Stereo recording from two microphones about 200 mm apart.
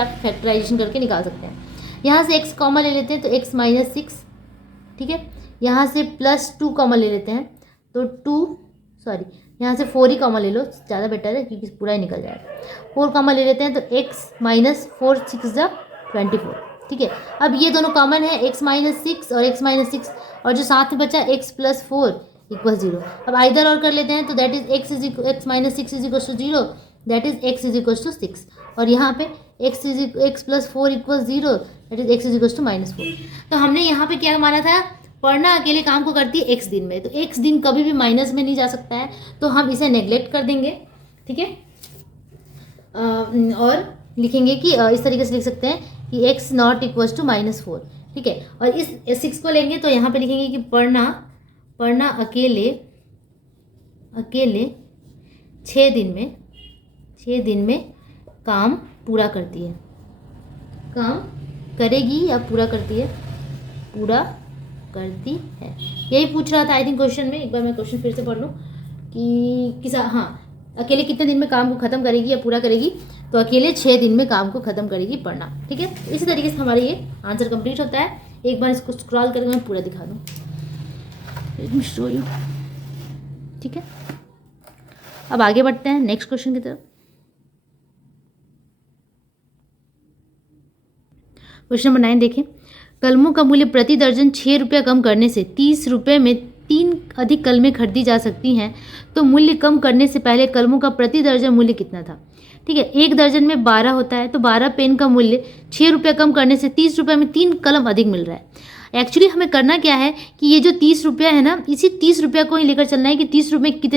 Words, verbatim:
आप फैक्टराइजेशन करके निकाल सकते हैं। यहाँ से x कॉमन ले लेते हैं तो x माइनस सिक्स, ठीक है। यहाँ से प्लस टू कॉमन ले लेते हैं तो टू सॉरी यहाँ से फोर ही कॉमन ले लो, ज़्यादा बेटर है क्योंकि पूरा ही निकल जाएगा। फोर कॉमन ले लेते हैं तो x माइनस फोर सिक्स जा ट्वेंटी फोर, ठीक है। अब ये दोनों कॉमन है, x माइनस सिक्स और x माइनस सिक्स, और जो साथ में बचा x plus four equal zero. अब आइदर और कर लेते हैं तो that is x is x minus six is equal to zero, that is x is equal to six, और यहाँ पे x is x plus four equal zero, that is x is equal to minus four. तो हमने यहाँ पे क्या माना था, पढ़ना अकेले काम को करती है x दिन में, तो x दिन कभी भी माइनस में नहीं जा सकता है, तो हम इसे नेग्लेक्ट कर देंगे, ठीक है। और लिखेंगे कि इस तरीके से लिख सकते हैं कि x not equals to minus four, ठीक है। और इस सिक्स को लेंगे तो यहाँ पे लिखेंगे कि पढ़ना पढ़ना अकेले अकेले छः दिन में छः दिन में काम पूरा करती है, काम करेगी या पूरा करती है, पूरा करती है। यही पूछ रहा था आई थिंक क्वेश्चन में, एक बार मैं क्वेश्चन फिर से पढ़ लूँ कि किसा हाँ अकेले कितने दिन में काम को ख़त्म करेगी या पूरा करेगी, तो अकेले छः दिन में काम को ख़त्म करेगी पढ़ना, ठीक है। इसी तरीके से हमारा ये आंसर कंप्लीट होता है। एक बार इसको स्क्रॉल करके मैं पूरा दिखा दूँ, लेट मी शो यू, ठीक है। अब आगे बढ़ते हैं नेक्स्ट क्वेश्चन की तरफ। क्वेश्चन नंबर नाइन देखें, कलमों का मूल्य प्रति दर्जन छः रुपया कम करने से तीस रुपये में तीन अधिक कलमें खरीदी जा सकती हैं, तो मूल्य कम करने से पहले कलमों का प्रति दर्जन मूल्य कितना था, ठीक है। एक दर्जन में बारह होता है, तो बारह पेन का मूल्य छः रुपये कम करने से तीस रुपये में तीन कलम अधिक मिल रहा है। एक्चुअली हमें करना क्या है कि ये जो तीस रुपया है ना, इसी तीस रुपया को ही लेकर चलना है कि तीस रुपये कितने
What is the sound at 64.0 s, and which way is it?
A woman's voice, 25° left (ahead or behind).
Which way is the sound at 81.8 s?
5° right (ahead or behind).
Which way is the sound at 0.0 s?
20° left (ahead or behind).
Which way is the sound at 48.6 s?
35° left (ahead or behind).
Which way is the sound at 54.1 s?
35° left (ahead or behind).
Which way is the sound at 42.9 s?
30° left (ahead or behind).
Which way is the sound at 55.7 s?
35° left (ahead or behind).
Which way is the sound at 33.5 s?
35° left (ahead or behind).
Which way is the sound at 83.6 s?
Centre (ahead or behind).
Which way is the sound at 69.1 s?
30° left (ahead or behind).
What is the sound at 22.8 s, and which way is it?
A woman's voice, 15° left (ahead or behind).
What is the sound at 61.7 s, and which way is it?
A woman's voice, 25° left (ahead or behind).